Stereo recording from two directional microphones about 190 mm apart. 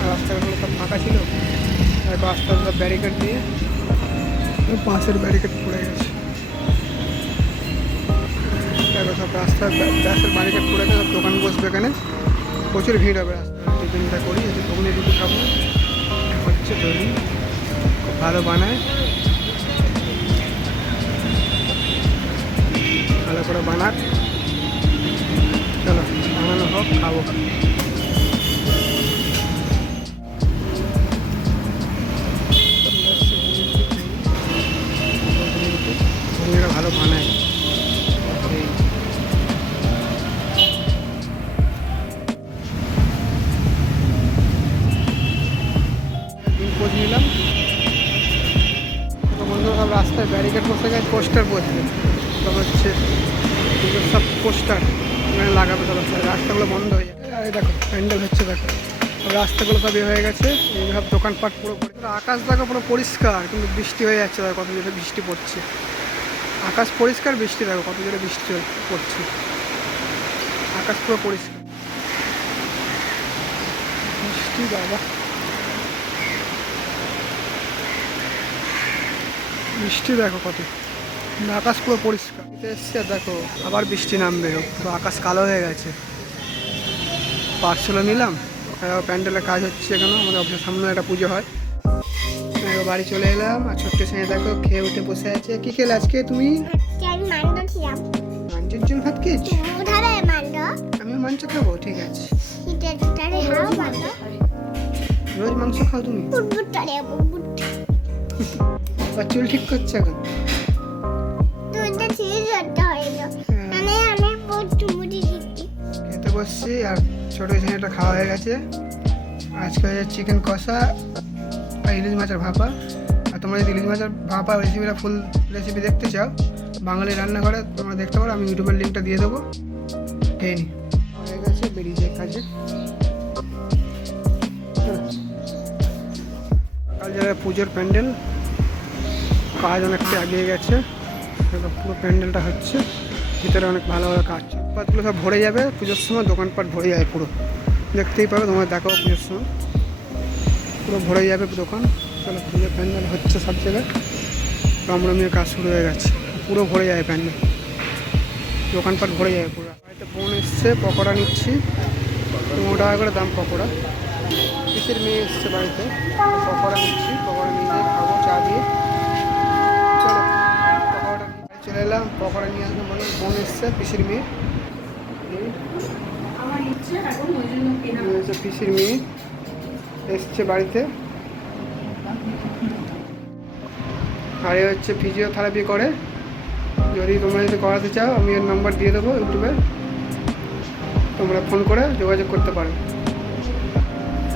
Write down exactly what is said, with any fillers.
রাস্তাগুলো সব ফাঁকা ছিল, রাস্তার সব ব্যারিকেড দিয়ে বাসের ব্যারিকেড পড়ে গেছে। দেখো সব রাস্তার বাসের ব্যারিকেড পড়ে গেছে, সব দোকান বসবে এখানে, প্রচুর ভিড় হবে রাস্তায়। টিফিনটা করি, এই যে তখন রুটি খাবো, হচ্ছে তৈরি, খুব ভালো বানায়, ভালো করে বানাক। চলো বানানো হোক, খাবো। ভালো বানায়। পোজ নিলাম। বন্ধুরা সব রাস্তায় ব্যারিকেড বসে গেছে, পোস্টার বসবে, সব হচ্ছে সব পোস্টার মানে লাগাবে সব রাস্তায়, রাস্তাগুলো বন্ধ হয়ে যায়। আর দেখো প্যান্ডেল হচ্ছে, দেখো রাস্তাগুলো সব এ হয়ে গেছে, এইসব দোকানপাট পুরো পড়ে। আকাশ দেখো পুরো পরিষ্কার, কিন্তু বৃষ্টি হয়ে যাচ্ছে, দেখো কত জোরে বৃষ্টি পড়ছে। আকাশ পরিষ্কার, বৃষ্টি দেখো কত জোরে বৃষ্টি পড়ছে, আকাশ পুরো পরিষ্কার। বৃষ্টি বাবা, বৃষ্টি দেখো কত, আকাশ পুরো পরিষ্কার। এসছে দেখো আবার বৃষ্টি নামবে, পুরো আকাশ কালো হয়ে গেছে। পার্সেলও নিলাম, প্যান্ডেলের কাজ হচ্ছে এখানে, আমাদের অফিসের সামনে একটা পুজো হয়। বাড়ি চলে এলাম, আর ছোট্ট ছেলে দেখো খেয়ে উঠে বসে আছে। কি খেলে আজকে তুমি? মাঞ্জের জন্য ভাত খেয়েছি, আমি মাংস খাবো, ঠিক আছে। রোজ মাংস খাও তুমি? চুল ঠিক করছে এখন, খেতে বসছি। আর ছোট ছেলেটা খাওয়া হয়ে গেছে। আজকে চিকেন কষা আর ইলিশ মাছের ভাপা। আর তোমরা যদি ইলিশ মাছের ভাপা রেসিপিটা ফুল রেসিপি দেখতে চাও, বাঙালি রান্নাঘরে তোমরা দেখতে পারো, আমি ইউটিউবের লিঙ্কটা দিয়ে দেবো। খেয়ে নি, হয়ে গেছে, বেরিয়ে যায় কাজে। সকাল যারা পুজোর প্যান্ডেল কাজ অনেকটা এগিয়ে গেছে, পুরো প্যান্ডেলটা হচ্ছে, ভিতরে অনেক ভালো ভালো কাজ। ফুটপাতগুলো সব ভরে যাবে পুজোর সময়, দোকানপাট ভরে যাবে পুরো, দেখতেই পাবে তোমরা, দেখো পুজোর সময় পুরো ভরে যাবে দোকান। চলো পুজোর প্যান্ডেল হচ্ছে সব জায়গায়, রামরমির কাজ শুরু হয়ে গেছে, পুরো ভরে যাবে প্যান্ডেল, দোকানপাট ভরে যাবে পুরো। বাড়িতে বোন এসছে, পকোড়া নিচ্ছি, পনেরো টাকা করে দাম পকোড়া। পিসের মেয়ে এসছে বাড়িতে, পকোড়া নিচ্ছি, পকোড়া নিয়ে যাই খাবো চা দিয়ে। চলো পকোড়াটা চলে এলাম, পকোড়া নিয়ে আসলাম, বলে বোন এসছে পিসির মেয়ে, পিসির মেয়ে এসছে বাড়িতে। আর এ হচ্ছে ফিজিওথেরাপি করে, যদি তোমরা যদি করাতে চাও আমি এর নাম্বার দিয়ে দেবো ইউটিউবে, তোমরা ফোন করে যোগাযোগ করতে পারো।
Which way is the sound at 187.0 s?
5° left (ahead or behind).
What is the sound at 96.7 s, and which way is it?
Music, 15° left (ahead or behind).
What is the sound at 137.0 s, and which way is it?
Music, 5° left (ahead or behind).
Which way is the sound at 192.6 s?
Centre (ahead or behind).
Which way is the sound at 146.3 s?
Centre (ahead or behind).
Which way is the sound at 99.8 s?
15° left (ahead or behind).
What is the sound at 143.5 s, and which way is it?
Music, centre (ahead or behind).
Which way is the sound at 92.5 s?
Centre (ahead or behind).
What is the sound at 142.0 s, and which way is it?
Speech, 10° left (ahead or behind).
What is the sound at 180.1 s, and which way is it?
A woman's voice, 5° left (ahead or behind).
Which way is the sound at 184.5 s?
10° left (ahead or behind).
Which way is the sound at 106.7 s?
15° left (ahead or behind).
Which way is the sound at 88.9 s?
5° left (ahead or behind).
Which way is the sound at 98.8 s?
Centre (ahead or behind).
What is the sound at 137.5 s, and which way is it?
Speech, 10° left (ahead or behind).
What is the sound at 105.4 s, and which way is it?
Speech, 5° left (ahead or behind).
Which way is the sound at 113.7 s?
25° left (ahead or behind).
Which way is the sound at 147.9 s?
15° left (ahead or behind).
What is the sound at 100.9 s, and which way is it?
Music, centre (ahead or behind).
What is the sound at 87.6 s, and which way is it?
Speech, 5° right (ahead or behind).